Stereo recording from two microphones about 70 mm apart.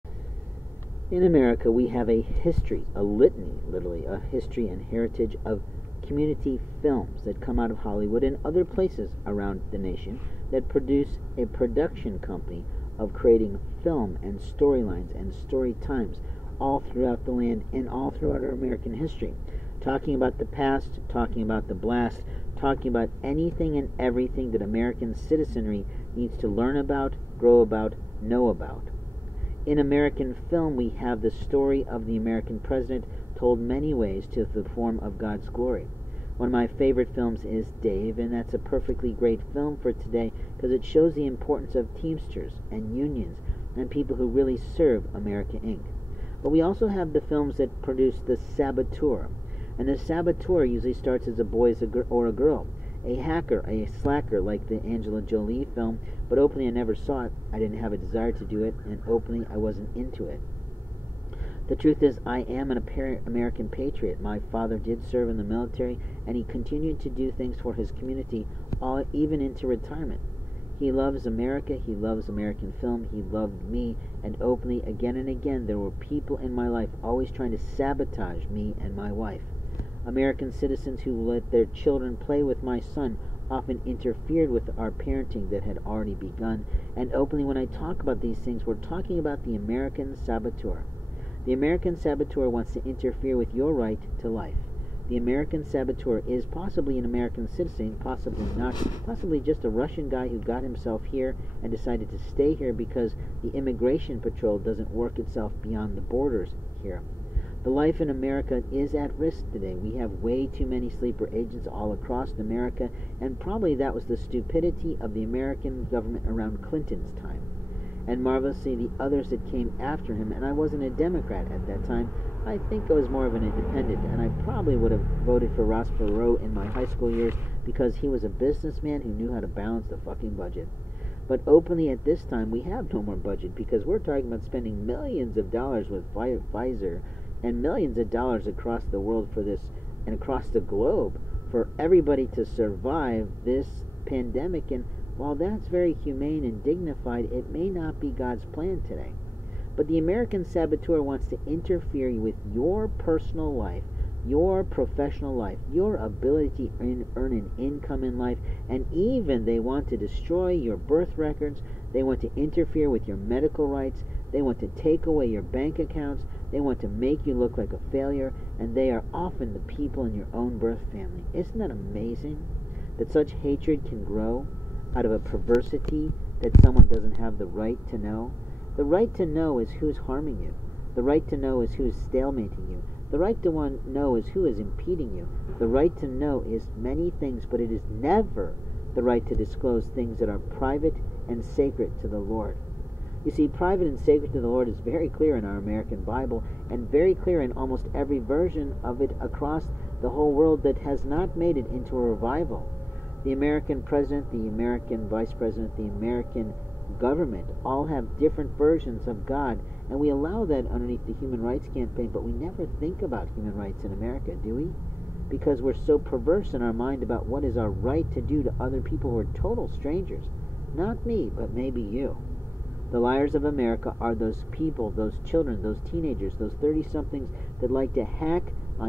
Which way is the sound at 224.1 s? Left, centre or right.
Left.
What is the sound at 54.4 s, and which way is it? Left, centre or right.
Speech, centre.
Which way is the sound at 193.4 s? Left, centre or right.
Right.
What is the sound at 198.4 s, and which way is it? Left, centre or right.
Speech, right.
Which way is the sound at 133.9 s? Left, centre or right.
Centre.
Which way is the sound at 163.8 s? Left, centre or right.
Right.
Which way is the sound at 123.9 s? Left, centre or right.
Left.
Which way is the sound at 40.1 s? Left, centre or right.
Centre.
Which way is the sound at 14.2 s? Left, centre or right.
Centre.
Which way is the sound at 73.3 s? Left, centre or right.
Right.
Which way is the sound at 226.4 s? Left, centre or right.
Right.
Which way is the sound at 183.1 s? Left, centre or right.
Right.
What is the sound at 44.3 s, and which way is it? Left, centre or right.
Speech, centre.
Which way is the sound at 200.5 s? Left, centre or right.
Right.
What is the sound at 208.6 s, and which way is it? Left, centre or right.
Speech, centre.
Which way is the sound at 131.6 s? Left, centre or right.
Centre.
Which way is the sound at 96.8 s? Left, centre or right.
Centre.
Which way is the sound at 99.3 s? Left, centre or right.
Right.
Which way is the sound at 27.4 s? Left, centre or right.
Right.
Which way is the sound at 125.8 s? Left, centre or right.
Right.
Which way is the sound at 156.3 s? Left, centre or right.
Right.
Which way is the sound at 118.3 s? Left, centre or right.
Centre.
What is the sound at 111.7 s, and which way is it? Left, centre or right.
Speech, centre.